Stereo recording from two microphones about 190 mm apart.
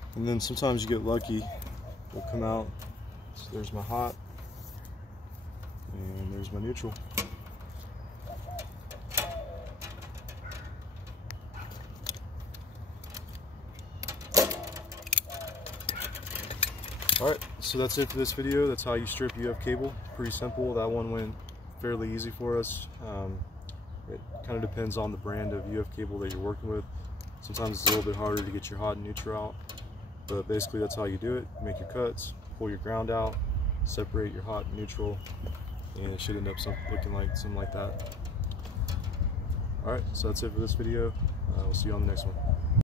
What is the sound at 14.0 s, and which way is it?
Typewriter, 15° right (ahead or behind).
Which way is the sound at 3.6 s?
5° left (ahead or behind).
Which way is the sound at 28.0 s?
20° left (ahead or behind).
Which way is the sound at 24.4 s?
10° left (ahead or behind).